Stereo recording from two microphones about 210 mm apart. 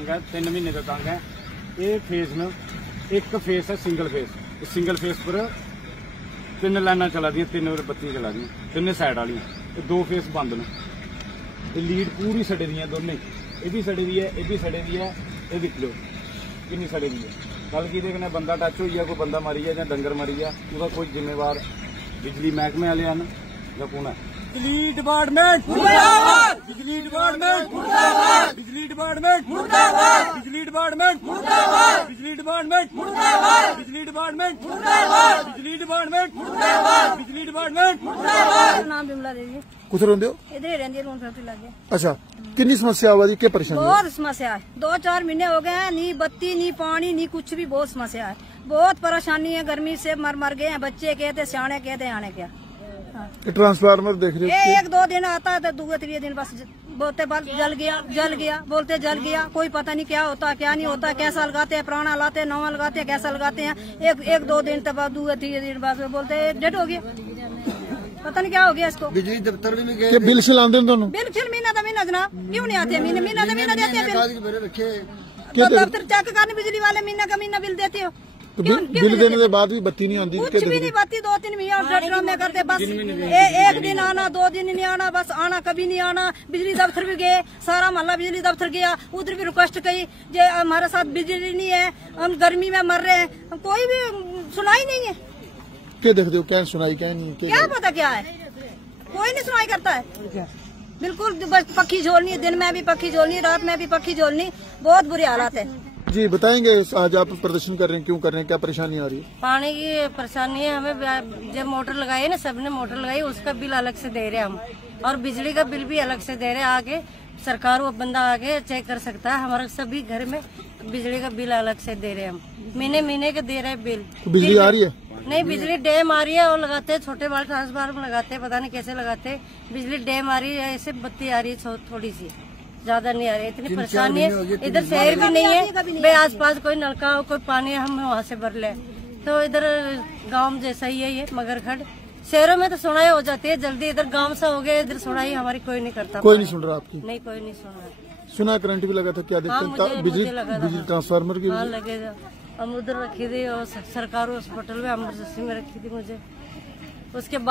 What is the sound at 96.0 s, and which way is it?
Speech, 25° right (ahead or behind).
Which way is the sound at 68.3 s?
Centre (ahead or behind).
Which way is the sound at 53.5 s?
15° right (ahead or behind).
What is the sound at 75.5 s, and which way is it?
Speech, 25° right (ahead or behind).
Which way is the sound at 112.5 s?
Centre (ahead or behind).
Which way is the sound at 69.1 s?
50° left (ahead or behind).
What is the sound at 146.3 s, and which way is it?
Speech, 25° right (ahead or behind).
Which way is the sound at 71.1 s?
Centre (ahead or behind).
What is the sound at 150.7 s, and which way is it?
Speech, 20° right (ahead or behind).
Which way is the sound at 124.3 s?
20° right (ahead or behind).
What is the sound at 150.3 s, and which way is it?
Speech, centre (ahead or behind).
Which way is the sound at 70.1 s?
25° right (ahead or behind).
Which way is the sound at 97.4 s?
Centre (ahead or behind).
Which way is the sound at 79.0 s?
25° right (ahead or behind).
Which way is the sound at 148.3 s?
20° right (ahead or behind).